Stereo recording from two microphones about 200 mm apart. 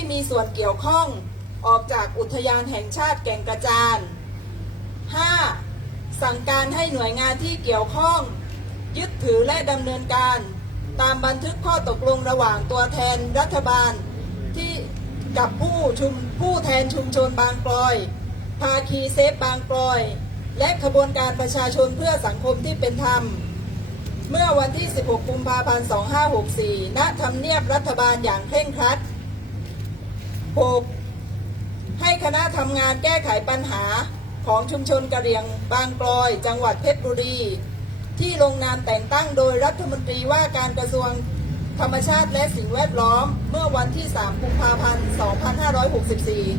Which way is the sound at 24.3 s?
20° left (ahead or behind).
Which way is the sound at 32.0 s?
20° left (ahead or behind).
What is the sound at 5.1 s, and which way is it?
A woman's voice, 20° left (ahead or behind).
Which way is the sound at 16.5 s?
20° left (ahead or behind).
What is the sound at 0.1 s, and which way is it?
Speech, 20° left (ahead or behind).